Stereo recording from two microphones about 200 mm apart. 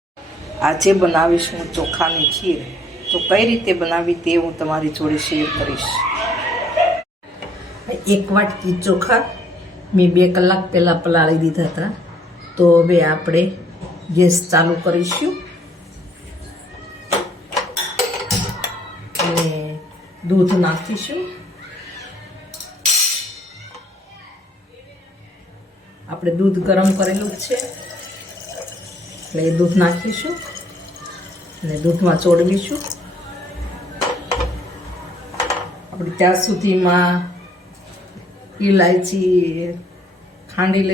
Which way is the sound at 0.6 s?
Centre (ahead or behind).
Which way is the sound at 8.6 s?
15° right (ahead or behind).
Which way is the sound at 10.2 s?
15° right (ahead or behind).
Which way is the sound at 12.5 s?
15° right (ahead or behind).